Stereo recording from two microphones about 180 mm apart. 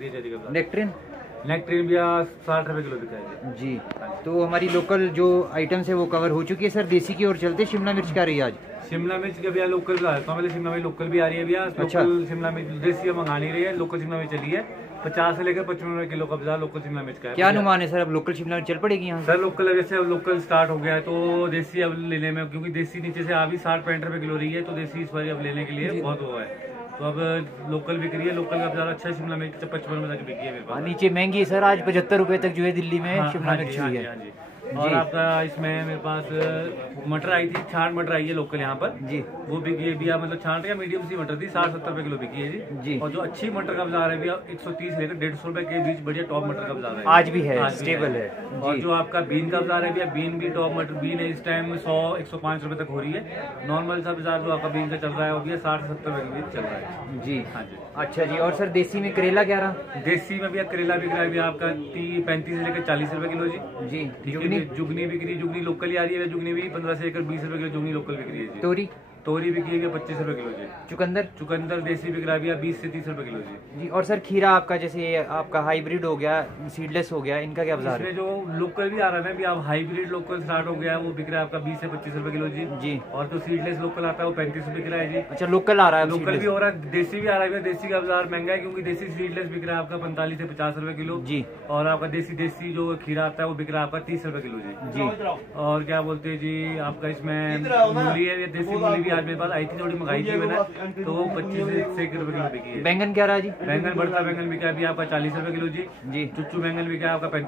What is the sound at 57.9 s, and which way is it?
Speech, 10° left (ahead or behind).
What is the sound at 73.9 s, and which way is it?
A man's voice, 10° left (ahead or behind).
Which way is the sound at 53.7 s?
20° right (ahead or behind).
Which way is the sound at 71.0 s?
10° left (ahead or behind).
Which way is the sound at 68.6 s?
10° left (ahead or behind).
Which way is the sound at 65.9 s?
20° right (ahead or behind).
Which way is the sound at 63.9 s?
10° left (ahead or behind).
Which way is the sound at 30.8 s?
Centre (ahead or behind).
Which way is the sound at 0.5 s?
Centre (ahead or behind).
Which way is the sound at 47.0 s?
Centre (ahead or behind).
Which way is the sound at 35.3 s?
5° left (ahead or behind).